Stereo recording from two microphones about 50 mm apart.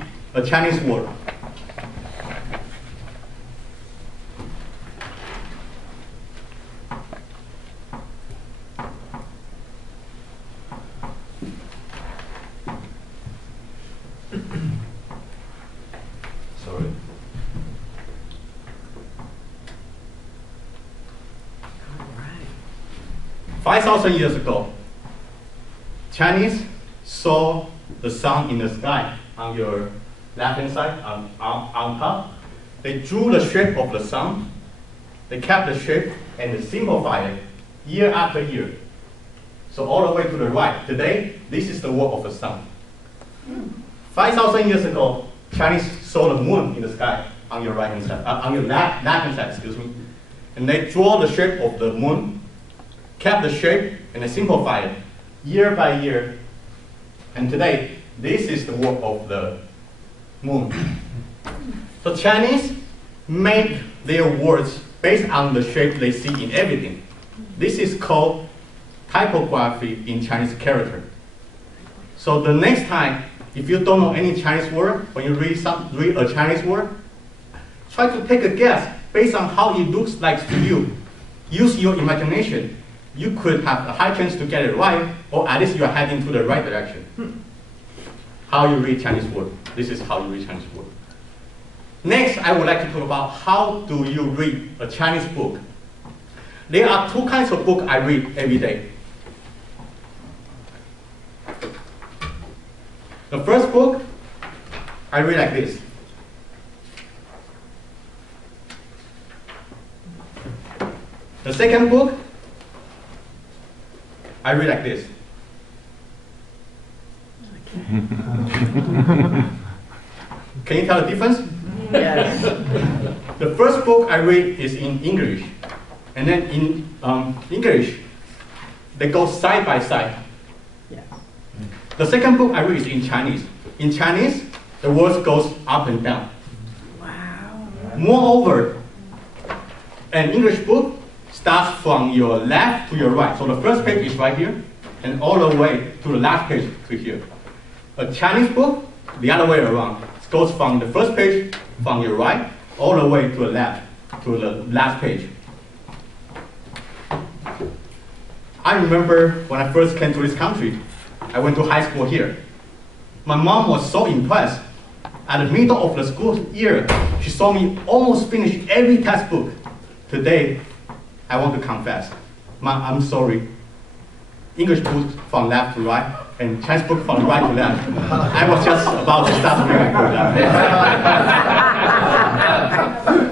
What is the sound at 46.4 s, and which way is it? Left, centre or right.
A man's voice, centre.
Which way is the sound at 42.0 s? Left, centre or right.
Centre.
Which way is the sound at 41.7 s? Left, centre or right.
Centre.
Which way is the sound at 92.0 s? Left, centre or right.
Centre.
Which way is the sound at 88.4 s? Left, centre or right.
Centre.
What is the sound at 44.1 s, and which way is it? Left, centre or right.
A man's voice, centre.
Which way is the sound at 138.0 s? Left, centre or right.
Centre.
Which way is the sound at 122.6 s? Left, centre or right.
Centre.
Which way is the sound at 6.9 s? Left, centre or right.
Left.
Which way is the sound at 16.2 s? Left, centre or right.
Centre.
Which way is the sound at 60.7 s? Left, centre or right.
Centre.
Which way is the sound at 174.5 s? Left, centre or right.
Centre.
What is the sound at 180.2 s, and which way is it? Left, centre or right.
Speech, right.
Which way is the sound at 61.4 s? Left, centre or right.
Centre.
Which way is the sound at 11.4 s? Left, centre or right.
Centre.